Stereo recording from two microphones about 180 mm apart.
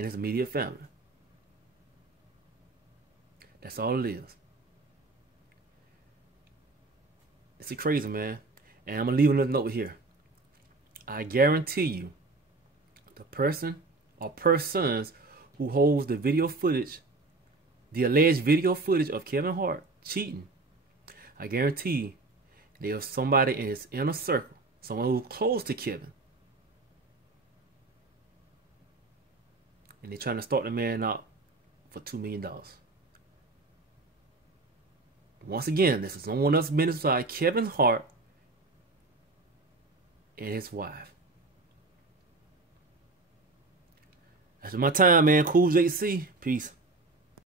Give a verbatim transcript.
and his immediate family. That's all it is. It's crazy, man. And I'm going to leave another note here. I guarantee you, the person or persons who holds the video footage, the alleged video footage of Kevin Hart cheating, I guarantee there's somebody in his inner circle, someone who's close to Kevin, and they're trying to start the man out for two million dollars. Once again, this is no one else's business besides Kevin Hart and his wife. That's my time, man. Cool J C. Peace.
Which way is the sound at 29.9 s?
55° right (ahead or behind).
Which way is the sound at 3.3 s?
55° right (ahead or behind).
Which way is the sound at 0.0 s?
55° right (ahead or behind).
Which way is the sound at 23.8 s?
55° right (ahead or behind).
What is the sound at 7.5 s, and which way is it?
Speech, 55° right (ahead or behind).